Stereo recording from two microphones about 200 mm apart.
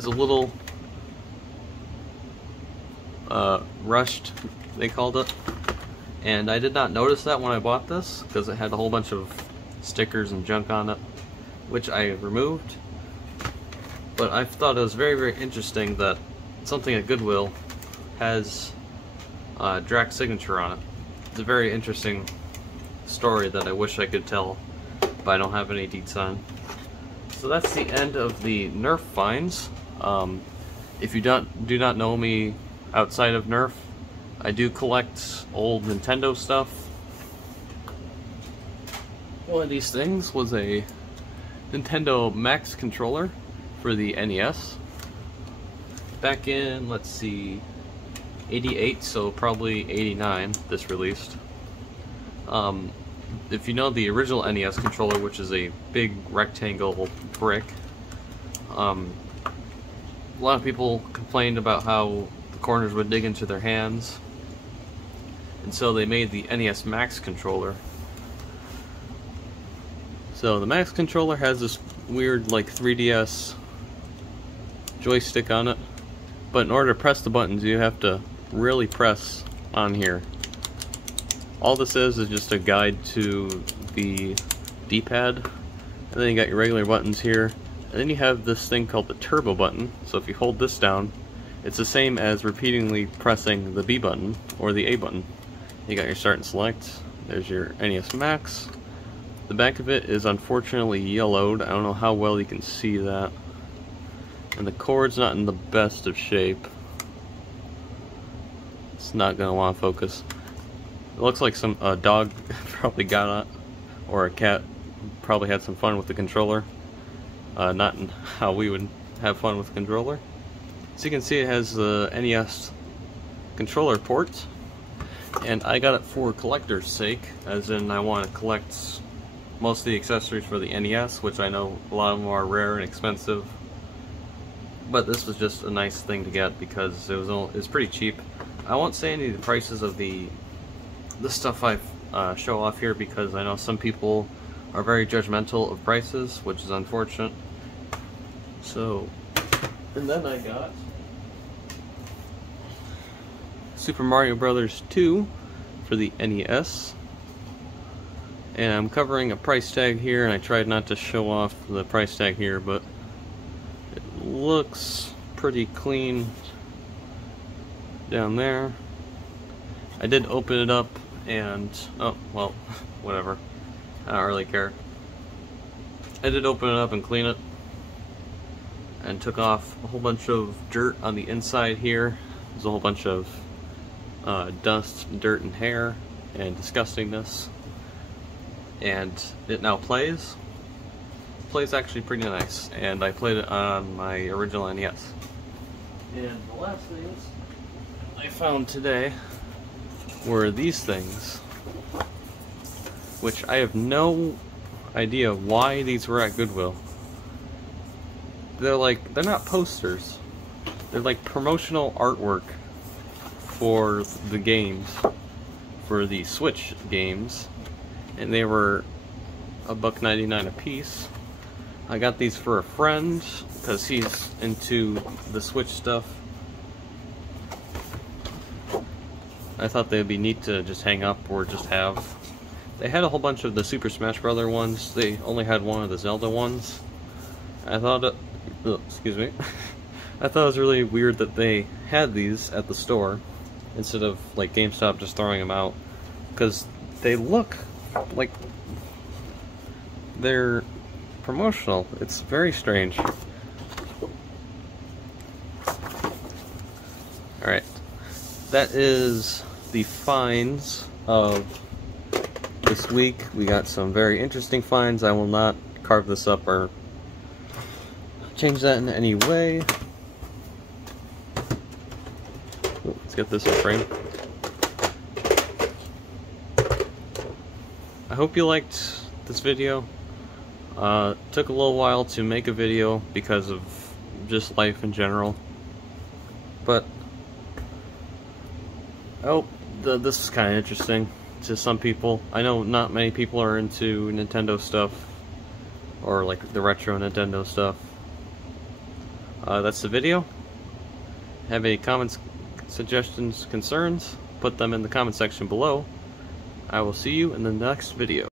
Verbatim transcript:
a little uh, rushed, they called it, and I did not notice that when I bought this because it had a whole bunch of stickers and junk on it, which I removed. But I thought it was very, very interesting that something at Goodwill has uh, Drax signature on it. It's a very interesting story that I wish I could tell, but I don't have any deeds on. So that's the end of the Nerf finds. Um, if you don't do not know me outside of Nerf, I do collect old Nintendo stuff. One of these things was a Nintendo Max controller for the N E S. Back in, let's see, eighty-eight, so probably eighty-nine, this released. Um, if you know the original N E S controller, which is a big rectangle brick, um, a lot of people complained about how the corners would dig into their hands, and so they made the N E S Max controller. So the Max controller has this weird like three D S joystick on it, but in order to press the buttons you have to really press on here. All this is is just a guide to the D-pad, and then you got your regular buttons here, and then you have this thing called the turbo button. So if you hold this down, it's the same as repeatedly pressing the B button or the A button. You got your start and select. There's your N E S Max. The back of it is unfortunately yellowed. I don't know how well you can see that. And the cord's not in the best of shape. It's not going to want to focus. It looks like some uh, dog probably got on it, or a cat probably had some fun with the controller. Uh, not in how we would have fun with the controller. So you can see it has the N E S controller port, and I got it for collector's sake, as in I want to collect most of the accessories for the N E S, which I know a lot of them are rare and expensive. But this was just a nice thing to get because it was it was pretty cheap. I won't say any of the prices of the the stuff I uh, show off here because I know some people are very judgmental of prices, which is unfortunate. So, and then I got Super Mario Brothers two for the N E S. And I'm covering a price tag here, and I tried not to show off the price tag here, but it looks pretty clean down there. I did open it up and, oh, well, whatever. I don't really care. I did open it up and clean it, and took off a whole bunch of dirt on the inside here. There's a whole bunch of uh, dust, dirt, and hair, and disgustingness. And it now plays. Plays actually pretty nice, and I played it on my original N E S. And the last things I found today were these things, which I have no idea why these were at Goodwill. They're like, they're not posters. They're like promotional artwork for the games, for the Switch games. And they were a buck ninety-nine a piece. I got these for a friend because he's into the Switch stuff. I thought they'd be neat to just hang up or just have. They had a whole bunch of the Super Smash Brothers ones. They only had one of the Zelda ones. I thought it, oh, excuse me. I thought it was really weird that they had these at the store instead of like GameStop just throwing them out, because they look like they're promotional. It's very strange. Alright, that is the finds of this week. We got some very interesting finds. I will not carve this up or change that in any way. Ooh, let's get this in frame. I hope you liked this video. Uh, it took a little while to make a video because of just life in general, but oh, the, this is kind of interesting to some people. I know not many people are into Nintendo stuff, or like the retro Nintendo stuff. Uh, that's the video. Have any comments, suggestions, concerns? Put them in the comment section below. I will see you in the next video.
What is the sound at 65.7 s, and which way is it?
Speech, 5° right (ahead or behind).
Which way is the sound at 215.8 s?
10° right (ahead or behind).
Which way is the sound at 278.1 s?
Centre (ahead or behind).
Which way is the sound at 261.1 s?
25° left (ahead or behind).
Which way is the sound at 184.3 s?
5° right (ahead or behind).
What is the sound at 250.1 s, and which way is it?
Speech, 5° left (ahead or behind).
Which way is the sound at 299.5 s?
Centre (ahead or behind).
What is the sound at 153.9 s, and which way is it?
Speech, 10° right (ahead or behind).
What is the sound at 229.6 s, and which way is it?
Speech, 5° right (ahead or behind).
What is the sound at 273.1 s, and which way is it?
Speech, centre (ahead or behind).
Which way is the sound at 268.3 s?
25° left (ahead or behind).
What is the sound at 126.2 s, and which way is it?
Speech, 25° right (ahead or behind).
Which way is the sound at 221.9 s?
5° right (ahead or behind).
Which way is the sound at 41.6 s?
10° left (ahead or behind).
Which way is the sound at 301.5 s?
Centre (ahead or behind).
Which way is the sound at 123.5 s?
Centre (ahead or behind).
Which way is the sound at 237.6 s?
5° right (ahead or behind).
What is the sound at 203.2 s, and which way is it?
Speech, 10° right (ahead or behind).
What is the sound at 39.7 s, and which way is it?
Speech, 20° right (ahead or behind).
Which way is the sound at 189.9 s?
Centre (ahead or behind).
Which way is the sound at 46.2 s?
Centre (ahead or behind).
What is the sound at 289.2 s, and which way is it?
Speech, 10° right (ahead or behind).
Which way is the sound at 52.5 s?
Centre (ahead or behind).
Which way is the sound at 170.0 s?
5° right (ahead or behind).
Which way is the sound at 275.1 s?
40° left (ahead or behind).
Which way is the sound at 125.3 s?
Centre (ahead or behind).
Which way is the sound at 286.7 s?
10° right (ahead or behind).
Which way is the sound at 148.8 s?
Centre (ahead or behind).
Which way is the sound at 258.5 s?
5° right (ahead or behind).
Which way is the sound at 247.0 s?
5° left (ahead or behind).